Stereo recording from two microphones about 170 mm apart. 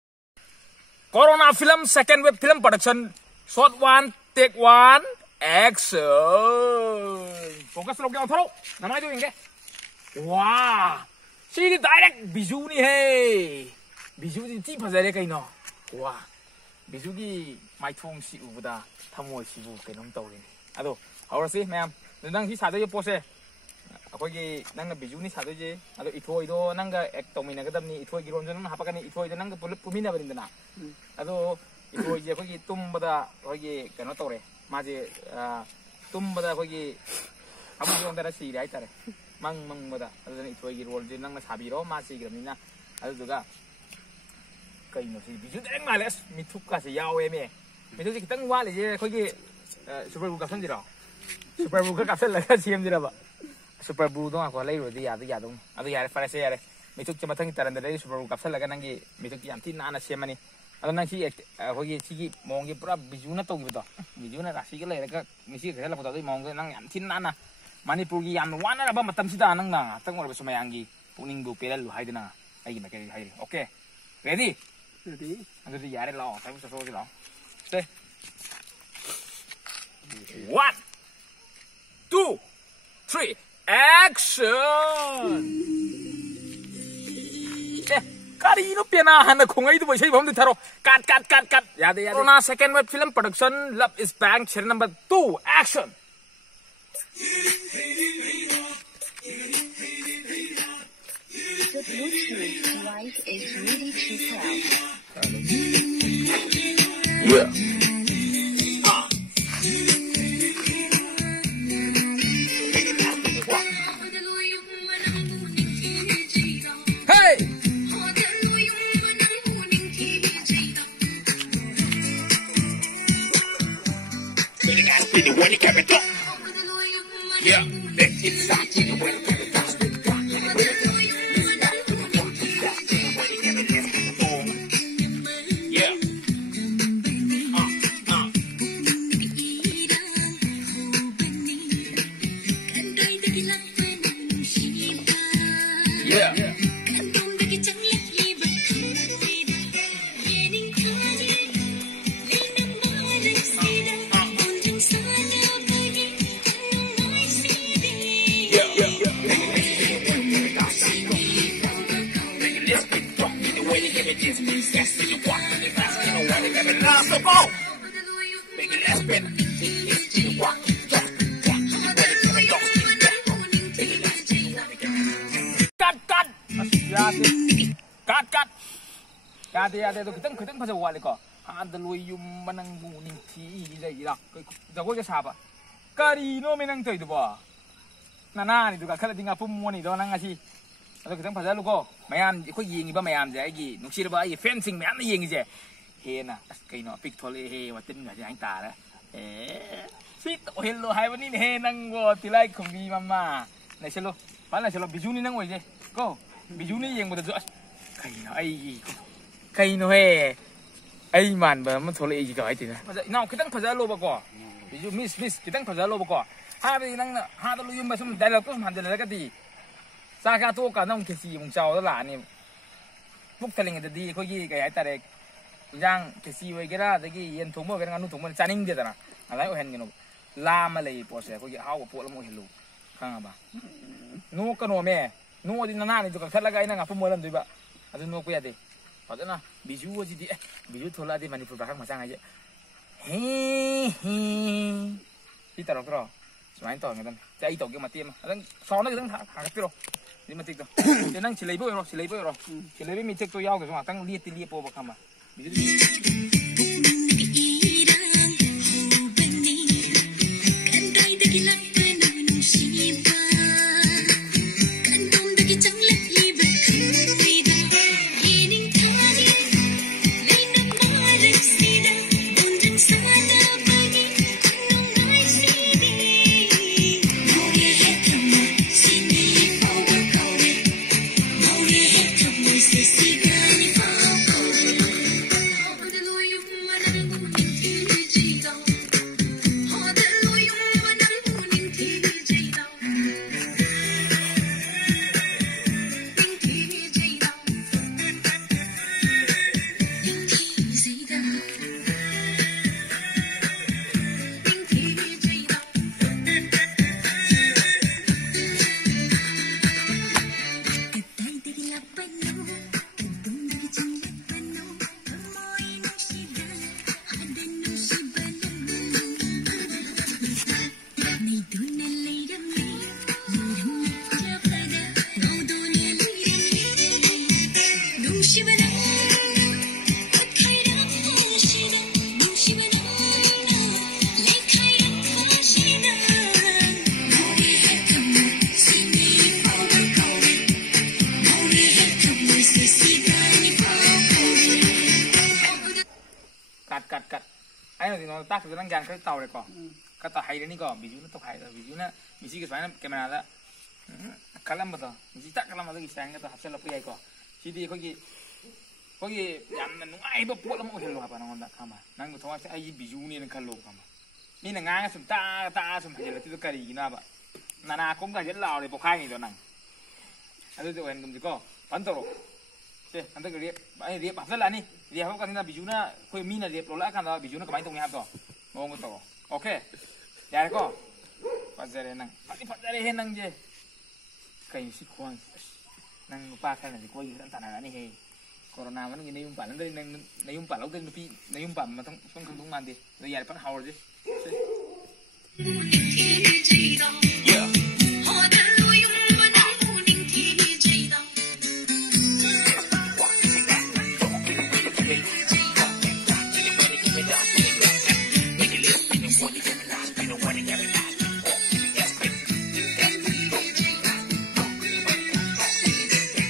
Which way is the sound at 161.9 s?
60° left (ahead or behind).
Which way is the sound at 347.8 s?
5° right (ahead or behind).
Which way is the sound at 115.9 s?
70° left (ahead or behind).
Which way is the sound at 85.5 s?
60° left (ahead or behind).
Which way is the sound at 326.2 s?
40° left (ahead or behind).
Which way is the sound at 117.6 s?
55° left (ahead or behind).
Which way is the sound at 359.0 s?
Centre (ahead or behind).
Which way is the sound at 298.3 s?
70° left (ahead or behind).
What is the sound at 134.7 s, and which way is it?
Music, 90° left.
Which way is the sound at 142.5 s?
55° left (ahead or behind).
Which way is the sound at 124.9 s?
45° left (ahead or behind).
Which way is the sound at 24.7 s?
10° right (ahead or behind).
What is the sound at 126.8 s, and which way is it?
Music, 25° left (ahead or behind).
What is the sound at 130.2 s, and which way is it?
Music, 85° left.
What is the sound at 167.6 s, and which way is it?
Music, 65° left (ahead or behind).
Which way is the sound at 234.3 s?
15° right (ahead or behind).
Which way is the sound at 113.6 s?
70° left (ahead or behind).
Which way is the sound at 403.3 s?
10° right (ahead or behind).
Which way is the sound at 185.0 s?
5° left (ahead or behind).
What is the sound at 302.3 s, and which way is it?
Music, 85° left.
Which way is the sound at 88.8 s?
20° right (ahead or behind).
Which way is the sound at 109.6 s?
40° left (ahead or behind).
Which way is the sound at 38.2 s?
5° left (ahead or behind).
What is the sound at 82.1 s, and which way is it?
Speech, centre (ahead or behind).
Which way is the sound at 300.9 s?
75° left (ahead or behind).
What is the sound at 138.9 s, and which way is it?
Music, 60° left (ahead or behind).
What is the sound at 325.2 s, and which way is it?
Music, 85° left.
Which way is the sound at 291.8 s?
90° left.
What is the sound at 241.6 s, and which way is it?
Speech, 10° right (ahead or behind).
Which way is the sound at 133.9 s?
50° left (ahead or behind).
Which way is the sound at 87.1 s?
35° left (ahead or behind).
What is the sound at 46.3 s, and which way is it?
Speech, centre (ahead or behind).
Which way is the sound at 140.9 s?
65° left (ahead or behind).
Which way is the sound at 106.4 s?
35° left (ahead or behind).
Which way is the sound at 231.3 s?
5° right (ahead or behind).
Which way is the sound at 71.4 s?
5° right (ahead or behind).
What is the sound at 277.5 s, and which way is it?
Music, 45° left (ahead or behind).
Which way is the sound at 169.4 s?
65° left (ahead or behind).